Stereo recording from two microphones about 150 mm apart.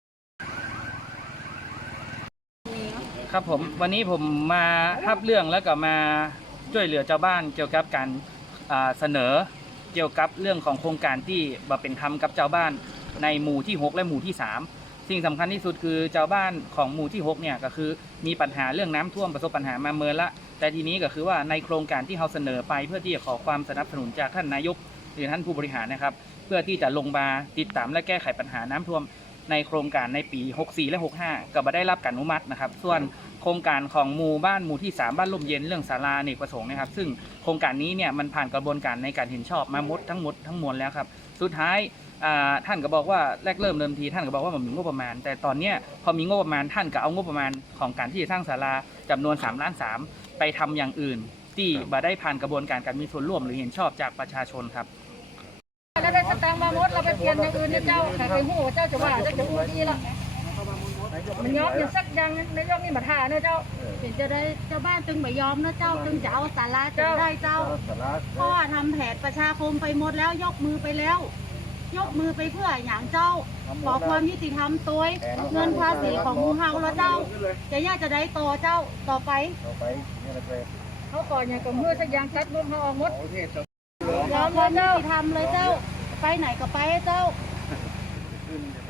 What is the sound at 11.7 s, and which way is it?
Speech, 5° left (ahead or behind).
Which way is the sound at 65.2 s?
35° right (ahead or behind).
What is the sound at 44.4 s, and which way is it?
Speech, 15° left (ahead or behind).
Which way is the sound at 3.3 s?
Centre (ahead or behind).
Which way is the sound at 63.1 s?
45° right (ahead or behind).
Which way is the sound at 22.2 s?
Centre (ahead or behind).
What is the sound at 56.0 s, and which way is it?
Speech, 30° right (ahead or behind).